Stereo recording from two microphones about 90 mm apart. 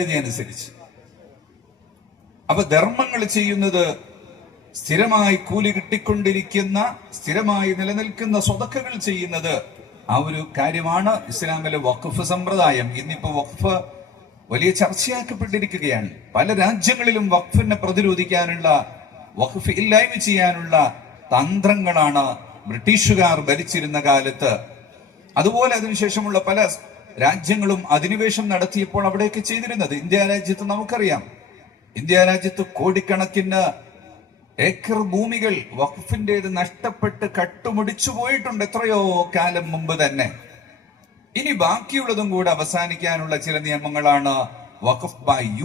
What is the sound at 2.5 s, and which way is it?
A man's voice, 45° right (ahead or behind).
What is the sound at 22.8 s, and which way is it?
A man's voice, 40° right (ahead or behind).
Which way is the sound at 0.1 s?
40° right (ahead or behind).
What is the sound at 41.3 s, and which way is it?
A man's voice, 40° right (ahead or behind).